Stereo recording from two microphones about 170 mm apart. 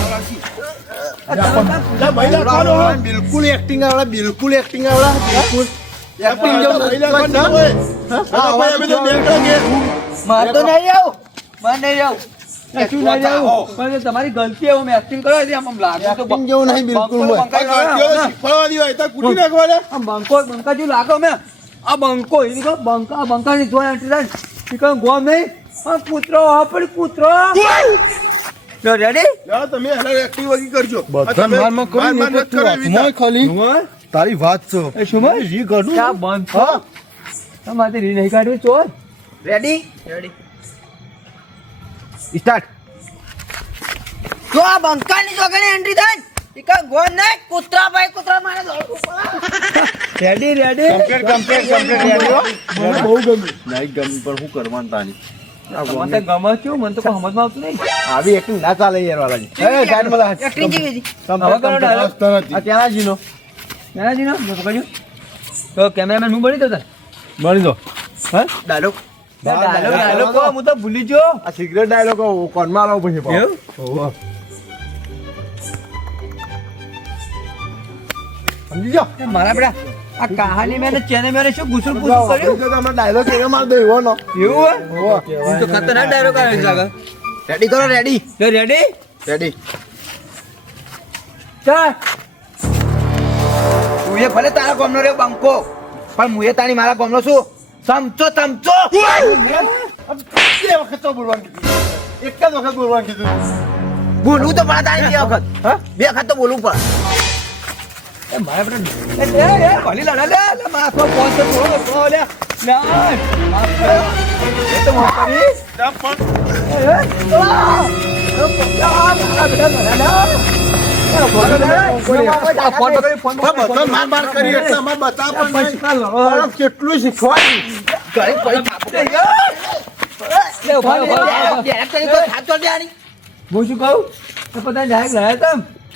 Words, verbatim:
બિલકુલ એક્ટિંગ આવડે બિલકુલ એક્ટિંગ આવડે બિલકુલ મારે તો નહીં આવું મારે નહીં આવું તમારી ગલતી એવું મેં એક્ટિંગ કરવા દી આમ લાગે તો જેવું નહીં બિલકુલ બંકો બંકા જેવું લાગે મેં આ બંકો એની બંકા બંકા ની જોઈ એન્ટ્રી ગોમ નહીં કૂતરો આપડે કૂતરો રેડી તમે એક્ટિંગ વગી કરજો તારી વાત છો એ શું રી કાઢું આ બંધ હા તમારે રી નહીં કાઢવી ચોર રેડી રેડી સ્ટાર્ટ જો આ બંકાની જોગણી એન્ટ્રી થાય ઈકા ગોન ને કૂતરા ભાઈ કૂતરા મારે દોડવું ready ready complete complete complete ready બહુ ગમી નહીં ગમી પણ હું કરવાનું તાની મને ગમે ક્યું મને તો સમજમાં આવતું નહીં આવી એક્ટિંગ ના ચાલે યાર વાલાજી એ ગાડ मला એક્ટિંગ જેવી હવે કરો ડાયલોગ આ ત્યાંજીનો ત્યાંજીનો જો પકડ્યો તો કેમેરામેન હું બની દો તાર બની દો હા ડાયલોગ ડાયલોગ ડાયલોગ કો હું તો ભૂલી ગયો આ સિક્રેટ ડાયલોગ કોનમાં આવો પછી પાવ ઓહો સમજી જો મારા બેટા આ કહાની મેને ચેને મેરે શું ગુસુર પૂછું કર્યું તો તમે ડાયલોગ એવો માર દો એવો નો એવું હો હું તો ખતરનાક ડાયલોગ આવે છે આગળ રેડી કરો રેડી તો રેડી રેડી ચાલ મુએ ભલે તારા ગામનો રે બંકો પણ મુએ તાણી મારા ગામનો છું સમચો સમચો કે વખત તો બોલવાનું એક જ વખત બોલવાનું કીધું બોલું તો મારા તાણી બે વખત હા બે વખત તો બોલવું પડે એ મારા બેટા એ એ ભલી લડા લે લે માથો પોંચ તો તો લે ના એ તો મોકરી જા પણ એ ઓ આ બેટા લડા કેટલું શીખવાડ્યું હું શું કહું પતા ડાયરેક્ટ લાયા તમ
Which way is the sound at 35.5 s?
15° right (ahead or behind).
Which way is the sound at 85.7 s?
90° left.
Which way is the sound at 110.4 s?
30° left (ahead or behind).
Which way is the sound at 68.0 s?
10° left (ahead or behind).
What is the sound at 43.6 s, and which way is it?
Walk, 10° left (ahead or behind).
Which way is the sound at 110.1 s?
30° left (ahead or behind).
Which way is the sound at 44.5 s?
5° right (ahead or behind).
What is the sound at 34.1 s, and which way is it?
Speech, 15° right (ahead or behind).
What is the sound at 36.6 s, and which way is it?
Speech, 15° right (ahead or behind).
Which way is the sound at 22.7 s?
5° left (ahead or behind).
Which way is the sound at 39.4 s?
5° left (ahead or behind).